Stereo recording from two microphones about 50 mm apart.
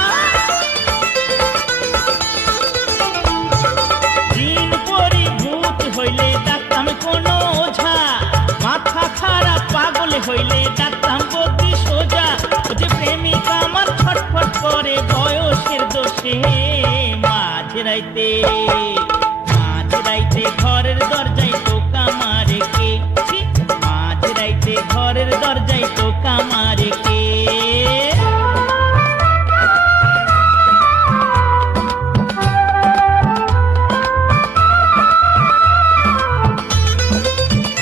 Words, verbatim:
হইলে ডাকতাম বদ্রি সোজা, যে প্রেমিকা আমার ছটফট করে বয়সের দোষে। মাঝে রাইতে মাঝে রাইতে ঘরের দরজায় টোকা মারে কে, মাঝে রাইতে ঘরের দরজায় টোকা মারে কে।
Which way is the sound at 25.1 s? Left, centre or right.
Left.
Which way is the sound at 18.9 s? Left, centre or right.
Left.